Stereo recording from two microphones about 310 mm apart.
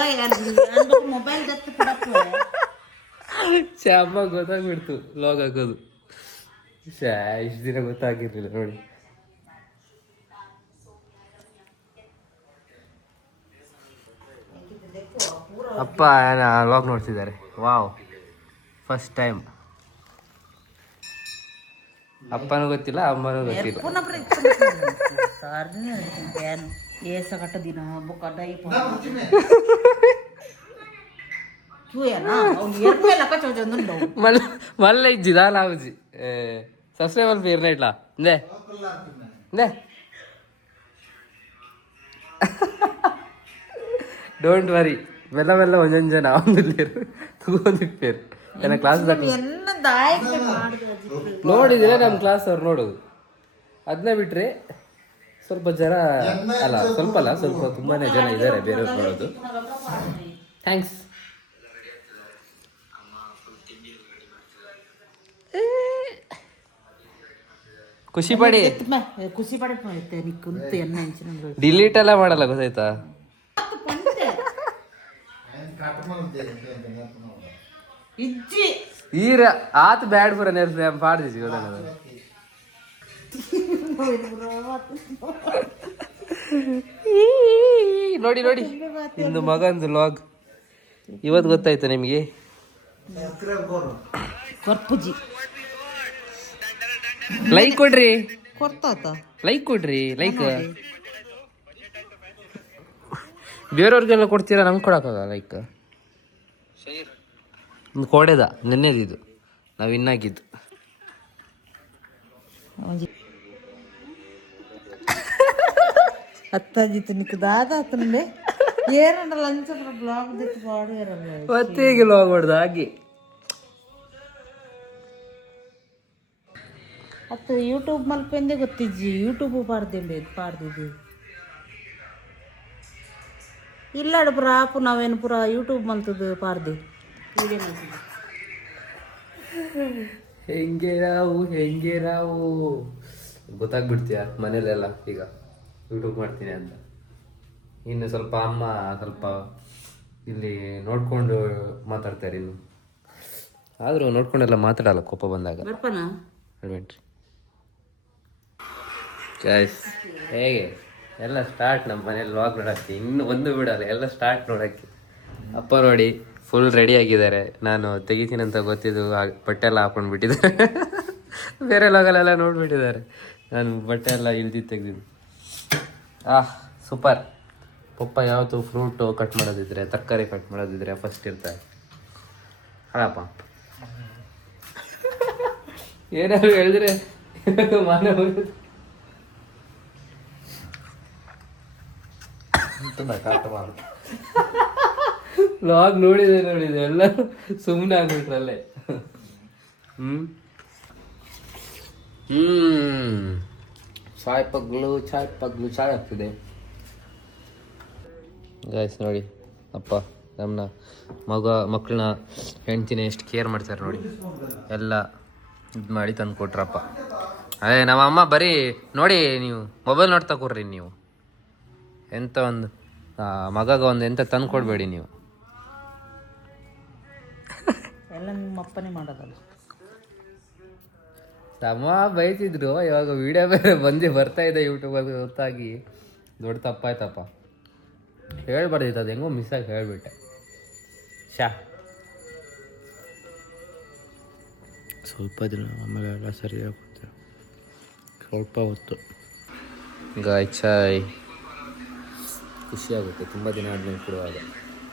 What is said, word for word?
ಅಮ್ಮ ಗೊತ್ತಾಗ್ಬಿಡ್ತು ಲಾಗ್ ಹಾಕೋದು. ಇಷ್ಟು ದಿನ ಗೊತ್ತಾಗಿರ್ಲಿಲ್ಲ ನೋಡಿ. ಅಪ್ಪ ಲಾಗ್ ನೋಡ್ತಿದ್ದಾರೆ. Wow, first time. ಅಪ್ಪನೂ ಗೊತ್ತಿಲ್ಲ, ಅಮ್ಮನೂ ಗೊತ್ತಿಲ್ಲ. మళ్ళీ ఇచ్చి దాని ఆవుజీ సబ్స్క్రైబర్ పేరున ఇట్లా నే నే డోంట్ వరీ మెల్ల మెల్ల ಒಂಜೊಂಜನ ಅವನಿಲ್ಲೇರು ತಗೊಂಡಿರ್ತಾರೆ. ನನ್ನ ಕ್ಲಾಸ್ ನೋಡಿದ್ರೆ ನಮ್ಮ ಕ್ಲಾಸ್ ಅವ್ರು ನೋಡೋದು. ಅದನ್ನ ಬಿಟ್ರೆ ಸ್ವಲ್ಪ ಜನ ಅಲ್ಲ, ಸ್ವಲ್ಪ ಅಲ್ಲ ಸ್ವಲ್ಪ ತುಂಬಾನೇ ಜನ ಇದ್ದಾರೆ ಬೇರೆಯವ್ರು ನೋಡೋದು. ಥ್ಯಾಂಕ್ಸ್. ಖುಷಿ ಪಡಿ ಖುಷಿ ಪಡಿ ಡಿಲೀಟ್ ಎಲ್ಲ ಮಾಡಲ್ಲ, ಗೊತ್ತಾಯ್ತಾ? ಈರ ಆತ ಬ್ಯಾಡ್ ಪೂರ ನೆರ್ಸ ಪಾಡ್ದಿಸಿ ಗೊತ್ತಾಗ. ನೋಡಿ ನೋಡಿ ಇಂದು ಮಗಂದು ಲಾಗ್ ಇವತ್ತು ಗೊತ್ತಾಯ್ತು ನಿಮಗೆ. ಲೈಕ್ ಕೊಡ್ರಿ, ಲೈಕ್ ಕೊಡ್ರಿ, ಲೈಕ್ ಬೇರೆಯವ್ರಿಗೆಲ್ಲ ಕೊಡ್ತೀರಾ, ನಮ್ಗೆ ಕೊಡಕ್ಕಾಗಲ್ಲ ಲೈಕ್. ಒಂದು ಕೊಡೆದ ನೆನ್ನೆದಿದ್ದು ನಾವು ಇನ್ನಾಗಿದ್ದು. ಅತ್ತಾಜಿತ್ತು ನಿಕ್ಕು ದಾದ ಅತ್ತಂದೆ ಏರನ್ನ ಲಂಚ ಬ್ಲಾಗ್ ದಿತ್ತು ಬಾಡು ಏರನ್ನ ಮತ್ತೆಗೆ ಲಾಗ್ ಹೊಡೆದ ಹಾಗೆ. ಅತ್ತ ಯೂಟ್ಯೂಬ್ ಮಲ್ಪೆಂದೆ ಗೊತ್ತಿಜ್ಜಿ, ಯೂಟ್ಯೂಬ್ ಪಾಡ್ದಿಲ್ಲ ಪಾಡ್ದಿದ್ದಿ ಇಲ್ಲಾಡು ಪುರ ಆಪು ನಾವೇನು ಪುರ ಯೂಟ್ಯೂಬ್ ಮಲ್ತದ್ದು ಪಾಡ್ದಿ ವಿಡಿಯೋ ಮಲ್ತಿದ್ವಿ. ಹೆಂಗೆ ನಾವು ಹೆಂಗೆ ನಾವು ಗೊತ್ತಾಗ್ಬಿಡ್ತೀಯ ಮನೇಲೆಲ್ಲ ಈಗ ಯೂಟ್ಯೂಬ್ ಮಾಡ್ತೀನಿ ಅಂತ. ಇನ್ನು ಸ್ವಲ್ಪ ಅಮ್ಮ ಸ್ವಲ್ಪ ಇಲ್ಲಿ ನೋಡ್ಕೊಂಡು ಮಾತಾಡ್ತಾರೆ. ಇನ್ನು ಆದರೂ ನೋಡ್ಕೊಂಡೆಲ್ಲ ಮಾತಾಡಲ್ಲ ಕೋಪ ಬಂದಾಗ. ಅಡ್ವೆಂಟ್ರಿ ಗಾಯ್ಸ್ ಹೇಗೆ ಎಲ್ಲ ಸ್ಟಾರ್ಟ್ ನಮ್ಮ ಮನೇಲಿ ಲಾಗ್ ನೋಡೋಕ್ಕೆ. ಇನ್ನು ಒಂದು ಬಿಡಲ್ಲ, ಎಲ್ಲ ಸ್ಟಾರ್ಟ್ ನೋಡೋಕ್ಕೆ. ಅಪ್ಪ ನೋಡಿ ಫುಲ್ ರೆಡಿ ಆಗಿದ್ದಾರೆ. ನಾನು ತೆಗಿತೀನಿ ಅಂತ ಗೊತ್ತಿದ್ದು ಬಟ್ಟೆ ಎಲ್ಲ ಹಾಕೊಂಡು ಬಿಟ್ಟಿದ್ದಾರೆ. ಬೇರೆ ಲಾಗಲ್ಲೆಲ್ಲ ನೋಡ್ಬಿಟ್ಟಿದ್ದಾರೆ ನಾನು ಬಟ್ಟೆ ಎಲ್ಲ ಇಲ್ದಿದ್ದು ತೆಗ್ದಿದ್ದು. ಆಹ್ ಸೂಪರ್. ಪಪ್ಪ ಯಾವತ್ತು ಫ್ರೂಟು ಕಟ್ ಮಾಡೋದಿದ್ರೆ ತರಕಾರಿ ಕಟ್ ಮಾಡೋದಿದ್ರೆ ಫಸ್ಟ್ ಇರ್ತಾರೆ. ಅಲ್ಲಪ್ಪ ಏನಾದ್ರು ಹೇಳಿದ್ರೆ ಮಾನ ಲಾಗ್ ನೋಡಿದೆ ನೋಡಿದೆ ಎಲ್ಲ ಸುಮ್ಮನೆ ಆಗ್ಬಿಟ್ರಲ್ಲೇ. ಹ್ಮ್ ಹ್ಮ್ ಚಾಯ್ ಪಗ್ಲು ಚಾಯ್ ಪಗ್ಲು ಚಾಯ್ ಆಗ್ತಿದೆ ಗಾಯ್ಸ್. ನೋಡಿ ಅಪ್ಪ ನಮ್ಮನ್ನ ಮಗ ಮಕ್ಕಳನ್ನ ಹೆಂಡ್ತಿನ ಎಷ್ಟು ಕೇರ್ ಮಾಡ್ತಾರೆ ನೋಡಿ. ಎಲ್ಲ ಇದು ಮಾಡಿ ತಂದು ಕೊಟ್ರಪ್ಪ. ಅದೇ ನಮ್ಮ ಅಮ್ಮ ಬರೀ ನೋಡಿ ನೀವು ಮೊಬೈಲ್ ನೋಡ್ತಾ ಕೊಡ್ರಿ ನೀವು. ಎಂತ ಒಂದು ಮಗಗ ಒಂದು ಎಂತ ತಂದು ಕೊಡಬೇಡಿ ನೀವು. ಎಲ್ಲ ನಿಮ್ಮ ಅಪ್ಪನೇ ಮಾಡೋದಲ್ಲ. ತಮ್ಮ ಬೈತಿದ್ರು ಇವಾಗ ವಿಡಿಯೋ ಬೇರೆ ಬಂದು ಬರ್ತಾ ಇದೆ ಯೂಟ್ಯೂಬಲ್ಲಿ ಗೊತ್ತಾಗಿ ದೊಡ್ಡ ತಪ್ಪಾಯ್ತಪ್ಪ. ಹೇಳ್ಬಾರ್ದಿತ್ತು, ಅದು ಹೆಂಗೋ ಮಿಸ್ ಆಗಿ ಹೇಳ್ಬಿಟ್ಟೆ. ಶಾ ಸ್ವಲ್ಪ ದಿನ ಆಮೇಲೆ ಎಲ್ಲ ಸರಿಯಾಗುತ್ತೆ, ಸ್ವಲ್ಪ ಹೊತ್ತು ಗಾಯ್ ಚಾಯ್ ಖುಷಿಯಾಗುತ್ತೆ ತುಂಬ ದಿನ ಆದ್ಮೇಲೆ ಕೊಡುವಾಗ.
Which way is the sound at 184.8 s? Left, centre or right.
Centre.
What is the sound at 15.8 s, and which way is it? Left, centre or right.
A man's voice, centre.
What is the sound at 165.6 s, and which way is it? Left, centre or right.
Speech, left.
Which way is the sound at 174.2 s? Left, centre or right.
Centre.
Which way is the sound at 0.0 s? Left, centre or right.
Centre.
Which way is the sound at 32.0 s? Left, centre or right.
Centre.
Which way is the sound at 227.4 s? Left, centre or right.
Centre.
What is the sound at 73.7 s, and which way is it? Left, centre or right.
Laughter, centre.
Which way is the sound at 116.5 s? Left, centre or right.
Centre.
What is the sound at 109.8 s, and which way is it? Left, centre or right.
Speech, left.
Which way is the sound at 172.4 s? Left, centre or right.
Left.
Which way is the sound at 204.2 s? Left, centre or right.
Centre.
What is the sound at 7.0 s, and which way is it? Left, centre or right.
A man's voice, centre.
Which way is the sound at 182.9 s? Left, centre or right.
Centre.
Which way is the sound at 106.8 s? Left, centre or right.
Left.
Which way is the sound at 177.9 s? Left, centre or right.
Centre.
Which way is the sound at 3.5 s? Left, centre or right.
Left.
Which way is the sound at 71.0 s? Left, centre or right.
Centre.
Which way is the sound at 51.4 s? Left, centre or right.
Centre.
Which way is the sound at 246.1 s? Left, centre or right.
Left.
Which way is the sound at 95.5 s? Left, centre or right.
Left.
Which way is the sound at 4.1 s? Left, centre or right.
Centre.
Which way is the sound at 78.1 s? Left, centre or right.
Centre.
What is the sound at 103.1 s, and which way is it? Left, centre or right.
Speech, centre.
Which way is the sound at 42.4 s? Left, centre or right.
Centre.